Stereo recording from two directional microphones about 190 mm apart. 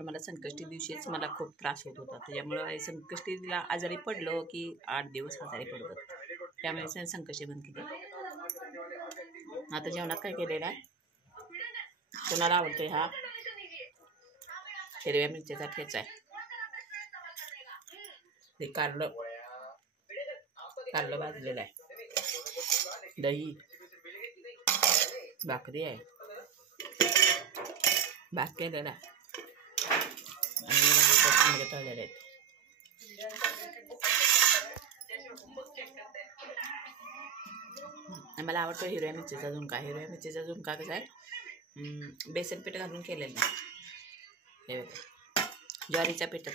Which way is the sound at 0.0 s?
5° left (ahead or behind).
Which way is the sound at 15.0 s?
10° right (ahead or behind).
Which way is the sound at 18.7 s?
25° right (ahead or behind).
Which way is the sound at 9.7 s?
Centre (ahead or behind).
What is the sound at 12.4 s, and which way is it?
Speech, 25° right (ahead or behind).